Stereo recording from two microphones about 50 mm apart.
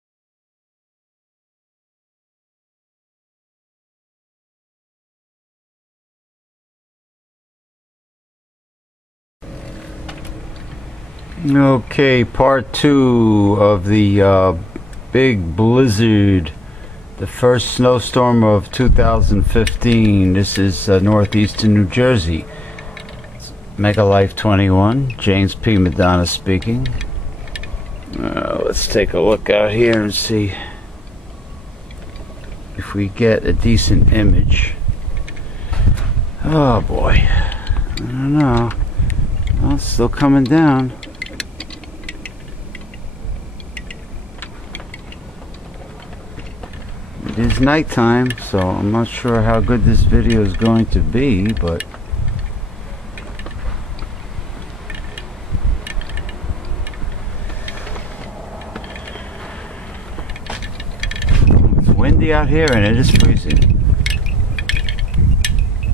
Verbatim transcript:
Okay, part two of the uh, big blizzard, the first snowstorm of two thousand fifteen. This is uh, northeastern New Jersey. It's Mega Life twenty-one, James P. Madonna speaking. Uh, let's take a look out here and see if we get a decent image. Oh boy, I don't know. Well, it's still coming down. It is nighttime, so I'm not sure how good this video is going to be, but it's windy out here and it is freezing.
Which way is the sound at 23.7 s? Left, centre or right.
Left.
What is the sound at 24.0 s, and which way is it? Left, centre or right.
Speech, left.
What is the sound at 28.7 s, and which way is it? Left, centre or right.
Speech, left.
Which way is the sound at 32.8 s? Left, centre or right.
Left.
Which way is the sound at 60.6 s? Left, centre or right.
Centre.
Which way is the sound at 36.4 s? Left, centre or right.
Left.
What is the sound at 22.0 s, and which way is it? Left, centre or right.
Speech, left.